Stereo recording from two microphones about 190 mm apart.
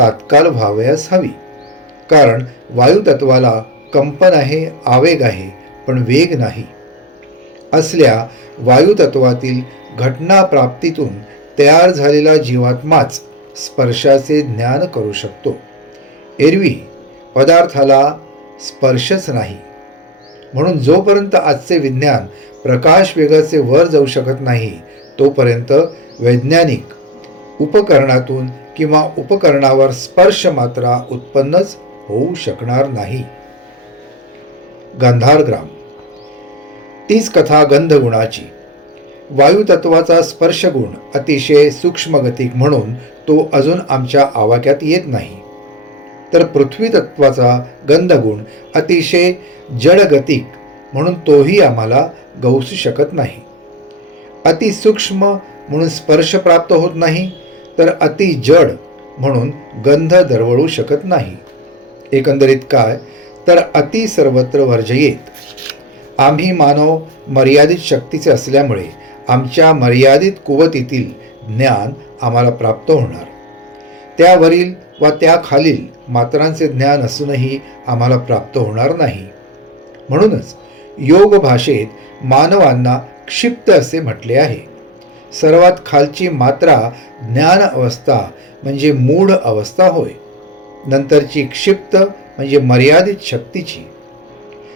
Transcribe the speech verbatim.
तात्काळ व्हावयास हवी. कारण वायुतत्वाला कंपन आहे, आवेग आहे, पण वेग नाही. असल्या वायुतत्वातील घटना प्राप्तीतून तयार झालेला जीवात्माच स्पर्शाचे ज्ञान करू शकतो. एरवी पदार्थाला स्पर्शच नाही. म्हणून जोपर्यंत आजचे विज्ञान प्रकाश वेगाचे वर जाऊ शकत नाही तोपर्यंत वैज्ञानिक उपकरणातून किंवा उपकरणावर स्पर्श मात्रा उत्पन्नच होऊ शकणार नाही. गंधारग्राम. तीच कथा गंधगुणाची. वायुतत्वाचा स्पर्शगुण अतिशय सूक्ष्मगतिक म्हणून तो अजून आमच्या आवाक्यात येत नाही. तर पृथ्वी तत्वाचा गंधगुण अतिशय जडगतिक म्हणून तोही आम्हाला गवसू शकत नाही. अतिसूक्ष्म म्हणून स्पर्श प्राप्त होत नाही, तर अति जड म्हणून गंध दरवळू शकत नाही. एकंदरीत काय, तर अति सर्वत्र वर्जयेत. आम्ही मानव मर्यादित शक्तीचे असल्यामुळे आमच्या मर्यादित कुवतीतील ज्ञान आम्हाला प्राप्त होणार. त्यावरील वा त्याखालील मात्रांचे ज्ञान असूनही आम्हाला प्राप्त होणार नाही. म्हणूनच योग भाषेत मानवांना क्षिप्त असे म्हटले आहे. सर्वात खालची मात्रा ज्ञान अवस्था म्हणजे मूढ अवस्था होय. नंतरची क्षिप्त म्हणजे मर्यादित शक्तीची.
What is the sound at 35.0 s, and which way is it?
Speech, 40° right (ahead or behind).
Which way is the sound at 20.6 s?
40° right (ahead or behind).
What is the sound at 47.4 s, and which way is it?
Speech, 40° right (ahead or behind).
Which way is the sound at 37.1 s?
40° right (ahead or behind).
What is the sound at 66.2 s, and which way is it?
A man's voice, 40° right (ahead or behind).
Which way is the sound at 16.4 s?
40° right (ahead or behind).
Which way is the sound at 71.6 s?
45° right (ahead or behind).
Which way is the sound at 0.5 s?
40° right (ahead or behind).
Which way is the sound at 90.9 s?
40° right (ahead or behind).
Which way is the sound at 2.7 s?
40° right (ahead or behind).